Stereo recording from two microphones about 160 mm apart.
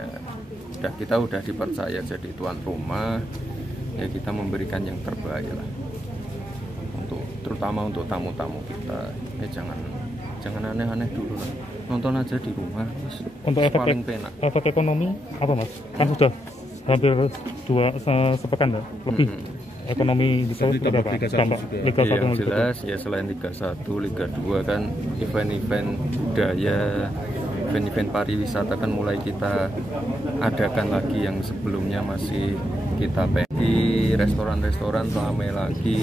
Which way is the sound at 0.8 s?
Centre (ahead or behind).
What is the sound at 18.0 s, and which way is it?
Speech, 40° left (ahead or behind).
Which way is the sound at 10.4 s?
5° right (ahead or behind).